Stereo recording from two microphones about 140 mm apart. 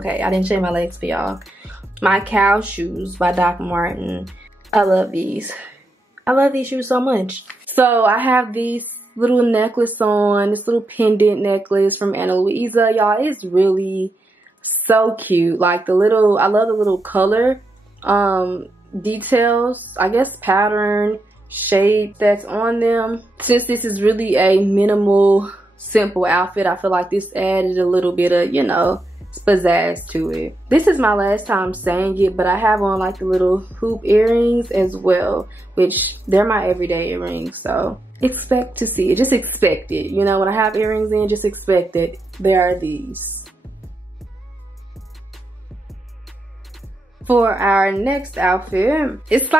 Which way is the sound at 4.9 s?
15° right (ahead or behind).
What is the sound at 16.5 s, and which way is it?
Speech, 20° right (ahead or behind).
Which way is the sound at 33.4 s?
10° right (ahead or behind).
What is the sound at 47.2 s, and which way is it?
A woman's voice, 10° right (ahead or behind).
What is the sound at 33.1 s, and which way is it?
Speech, centre (ahead or behind).